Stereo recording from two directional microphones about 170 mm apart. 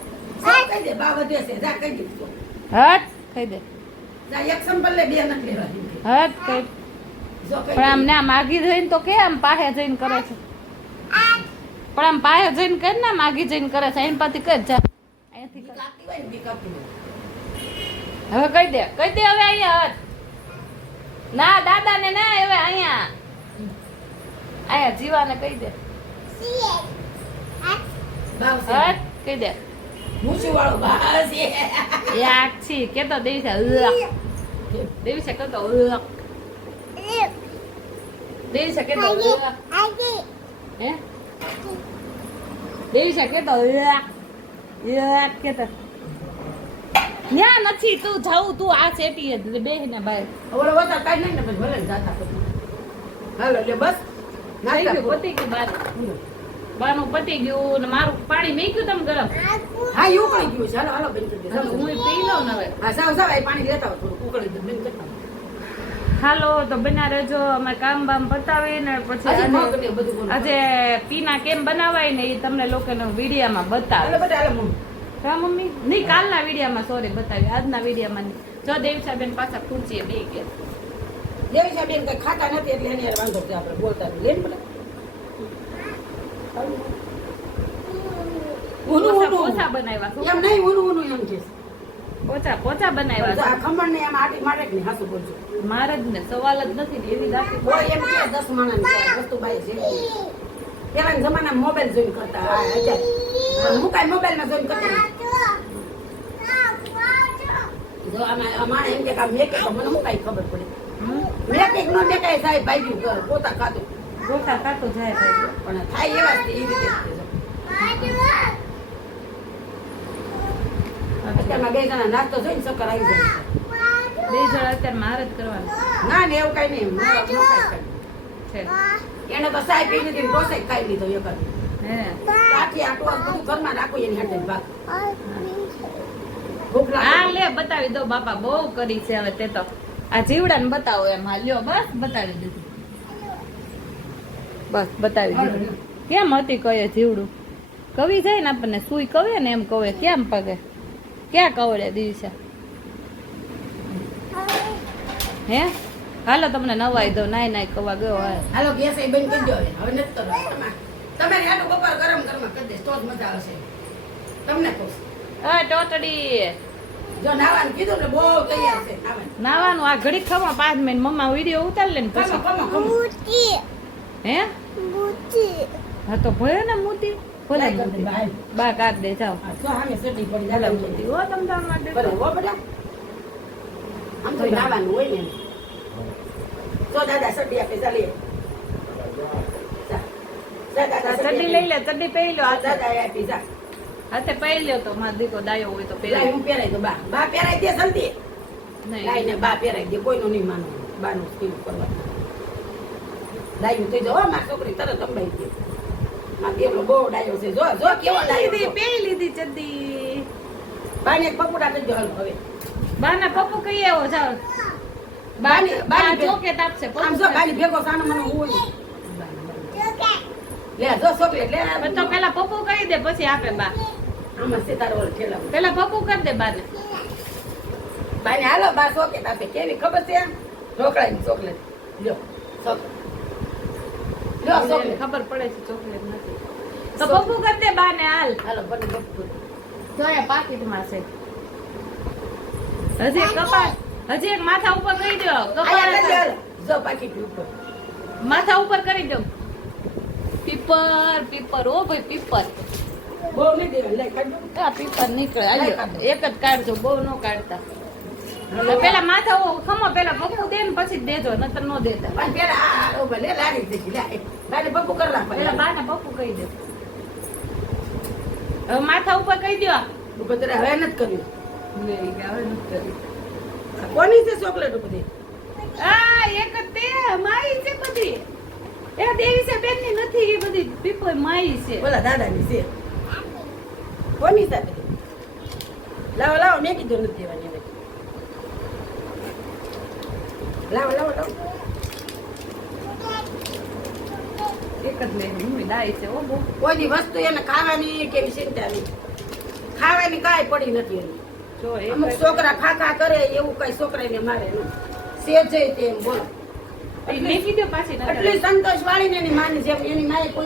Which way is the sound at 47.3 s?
20° right (ahead or behind).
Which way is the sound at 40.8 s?
25° right (ahead or behind).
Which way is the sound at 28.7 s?
5° left (ahead or behind).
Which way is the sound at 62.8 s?
15° right (ahead or behind).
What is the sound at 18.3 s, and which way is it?
A woman's voice, 5° left (ahead or behind).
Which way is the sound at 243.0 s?
10° right (ahead or behind).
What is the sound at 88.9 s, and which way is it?
A woman's voice, 30° right (ahead or behind).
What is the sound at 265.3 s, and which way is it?
A child's voice, 15° right (ahead or behind).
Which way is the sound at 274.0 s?
Centre (ahead or behind).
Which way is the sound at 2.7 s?
10° left (ahead or behind).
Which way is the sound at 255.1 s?
25° left (ahead or behind).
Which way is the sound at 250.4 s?
30° left (ahead or behind).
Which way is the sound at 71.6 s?
10° left (ahead or behind).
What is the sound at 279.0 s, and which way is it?
A child's voice, 10° right (ahead or behind).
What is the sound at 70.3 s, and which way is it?
A woman's voice, 10° left (ahead or behind).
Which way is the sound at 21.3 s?
10° left (ahead or behind).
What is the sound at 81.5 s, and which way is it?
A woman's voice, 30° right (ahead or behind).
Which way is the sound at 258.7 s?
Centre (ahead or behind).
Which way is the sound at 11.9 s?
Centre (ahead or behind).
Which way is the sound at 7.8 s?
5° left (ahead or behind).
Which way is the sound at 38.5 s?
10° right (ahead or behind).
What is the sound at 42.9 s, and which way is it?
A woman's voice, 25° right (ahead or behind).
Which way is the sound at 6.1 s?
5° left (ahead or behind).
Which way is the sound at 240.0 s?
20° right (ahead or behind).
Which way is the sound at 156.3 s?
5° left (ahead or behind).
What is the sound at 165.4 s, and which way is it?
A woman's voice, 5° left (ahead or behind).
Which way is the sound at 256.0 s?
5° left (ahead or behind).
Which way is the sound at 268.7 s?
10° right (ahead or behind).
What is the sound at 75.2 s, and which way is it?
A woman's voice, 15° left (ahead or behind).